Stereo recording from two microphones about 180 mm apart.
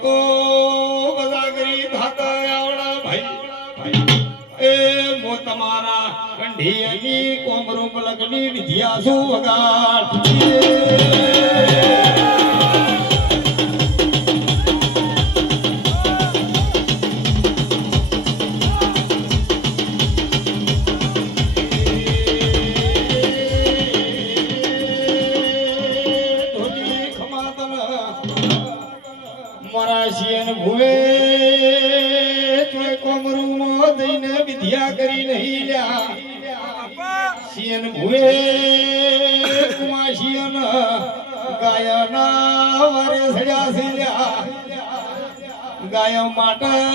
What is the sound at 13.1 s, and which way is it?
Music, 30° left (ahead or behind).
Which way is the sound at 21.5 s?
70° left (ahead or behind).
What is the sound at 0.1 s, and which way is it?
Mantra, 70° left (ahead or behind).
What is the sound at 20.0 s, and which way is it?
Music, 40° left (ahead or behind).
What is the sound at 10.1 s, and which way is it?
Music, 30° left (ahead or behind).